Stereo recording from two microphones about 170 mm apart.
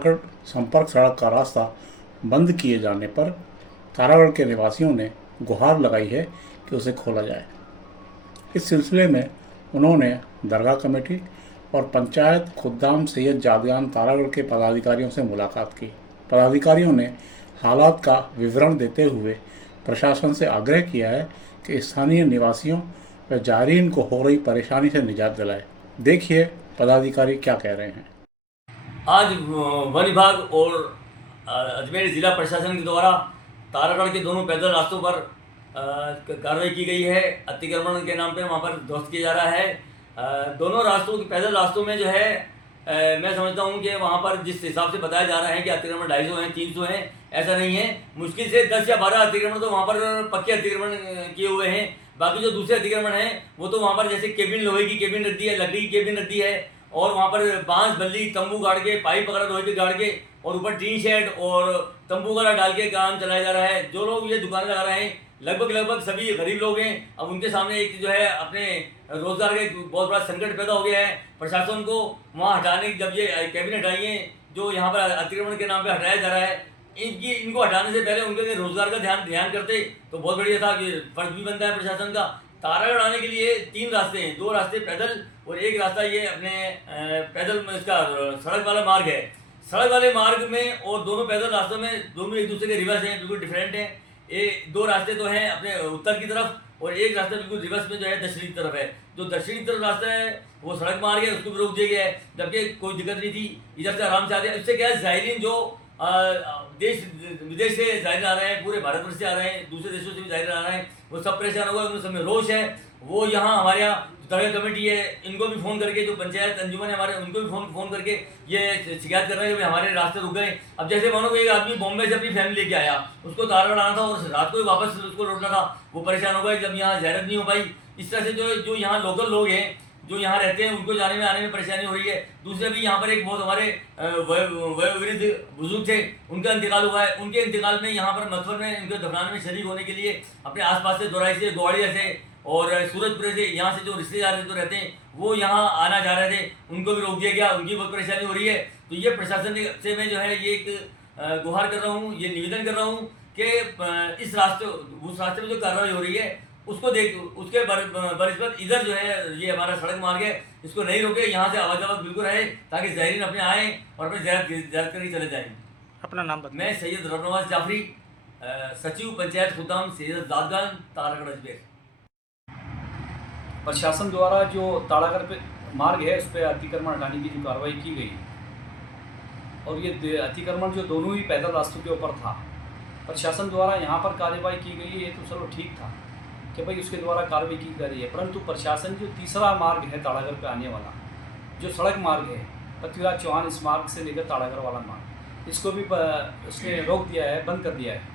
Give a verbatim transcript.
संपर्क सड़क का रास्ता बंद किए जाने पर तारागढ़ के निवासियों ने गुहार लगाई है कि उसे खोला जाए। इस सिलसिले में उन्होंने दरगाह कमेटी और पंचायत खुद्दाम सैयद जादगान तारागढ़ के पदाधिकारियों से मुलाकात की। पदाधिकारियों ने हालात का विवरण देते हुए प्रशासन से आग्रह किया है कि स्थानीय निवासियों व जायरीन को हो रही परेशानी से निजात दिलाए। देखिए पदाधिकारी क्या कह रहे हैं। आज वन विभाग और अजमेर जिला प्रशासन के द्वारा तारागढ़ के दोनों पैदल रास्तों पर कार्रवाई की गई है। अतिक्रमण के नाम पर वहाँ पर ध्वस्त किया जा रहा है। आ, दोनों रास्तों के पैदल रास्तों में जो है आ, मैं समझता हूँ कि वहाँ पर जिस हिसाब से बताया जा रहा है कि अतिक्रमण ढाई सौ हैं, तीन सौ हैं, ऐसा नहीं है। मुश्किल से दस या बारह अतिक्रमण तो वहाँ पर पक्के अतिक्रमण किए हुए हैं। बाकी जो दूसरे अतिक्रमण हैं वो तो वहाँ पर जैसे केबिन, लोहे की केबिन रख दी है, लकड़ी की केबिन रख दी है और वहाँ पर बांस बल्ली तंबू गाड़ के, पाइप वगैरह लोहे के गाड़ के और ऊपर टीन शेड और तंबू वगैरह डाल के काम चलाया जा रहा है। जो लोग ये दुकान लगा रहे हैं लगभग लगभग सभी गरीब लोग हैं। अब उनके सामने एक जो है अपने रोजगार का बहुत बड़ा संकट पैदा हो गया है। प्रशासन को वहाँ हटाने, जब ये कैबिन हटाई है जो यहाँ पर अतिक्रमण के नाम पे हटाया जा रहा है, इनकी इनको हटाने से पहले उनके रोजगार का ध्यान ध्यान करते तो बहुत बढ़िया था। कि फर्ज भी बनता है प्रशासन का। तारागढ़ आने के लिए तीन रास्ते हैं, दो रास्ते पैदल और एक रास्ता ये अपने पैदल इसका सड़क वाला मार्ग है। सड़क वाले मार्ग में और दोनों पैदल रास्तों में दोनों एक दूसरे के रिवर्स हैं, बिल्कुल डिफरेंट हैं। एक दो रास्ते तो हैं अपने उत्तर की तरफ और एक रास्ता बिल्कुल रिवर्स में जो है दक्षिण की तरफ है। जो दक्षिण की तरफ रास्ता है वो सड़क मार्ग है, उसको भी रोक दिया गया है, जबकि कोई दिक्कत नहीं थी, इधर से आराम से आते हैं। इससे क्या है, जायरीन जो आ, देश विदेश से जायरीन आ रहे हैं, पूरे भारतवर्ष से आ रहे हैं, दूसरे देशों से भी जायरीन आ रहे हैं, वो सब परेशान हो गए, उन सब में रोष है। वो यहाँ हमारे यहाँ दरगाह कमेटी है, इनको भी फ़ोन करके, जो पंचायत अंजुमन है हमारे, उनको भी फ़ोन फ़ोन करके ये शिकायत कर रहे हैं कि हमारे रास्ते रुक गए। अब जैसे मानो एक आदमी बॉम्बे से अपनी फैमिली लेके आया, उसको तारागढ़ आना था और रात को ही वापस उसको लौटना था, वो परेशान हो गए जब यहाँ ज़ियारत नहीं हो पाई। इस तरह से जो जो यहाँ लोकल लोग हैं जो यहाँ रहते हैं उनको जाने में आने में परेशानी हो रही है। दूसरे भी यहाँ पर एक बहुत हमारे वयोवृद्ध बुजुर्ग थे, उनका इंतकाल हुआ है। उनके इंतकाल में यहाँ पर मथुर में इनको दफनाने में शरीक होने के लिए अपने आसपास से, दोराई से, ग्वाड़िया से और सूरजपुरे से, यहाँ से जो रिश्तेदार जो रहते हैं वो यहाँ आना जा रहे थे, उनको भी रोक दिया गया, उनकी बहुत परेशानी हो रही है। तो ये प्रशासन से मैं जो है ये एक गुहार कर रहा हूँ, ये निवेदन कर रहा हूँ कि इस रास्ते उस रास्ते में जो कार्रवाई हो रही है उसको देख उसके बनिस्बत इधर जो है ये हमारा सड़क मार्ग है, इसको नहीं रोके, यहाँ से आवाज आवाज बिल्कुल रहे ताकि ज़ायरीन अपने आएँ और अपने ज़ियारत करके चले जाएँ। अपना नाम बताएं। मैं सैयद रबनवाज जाफरी, सचिव पंचायत खुद्दाम सैयद जादगान, तारागढ़ अजमेर। प्रशासन द्वारा जो तारागढ़ पे मार्ग है उस पर अतिक्रमण हटाने की जो कार्रवाई की गई और ये अतिक्रमण जो दोनों ही पैदल रास्तों के ऊपर था, प्रशासन द्वारा यहाँ पर कार्रवाई की गई है तो चलो ठीक था कि भाई उसके द्वारा कार्रवाई की जा रही है। परंतु प्रशासन जो तीसरा मार्ग है तारागढ़ पे आने वाला, जो सड़क मार्ग है पृथ्वीराज चौहान इस मार्ग से लेकर तारागढ़ वाला मार्ग, इसको भी उसने रोक दिया है, बंद कर दिया है।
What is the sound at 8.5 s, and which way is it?
Speech, 65° right (ahead or behind).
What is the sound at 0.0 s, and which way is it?
Speech, 65° right (ahead or behind).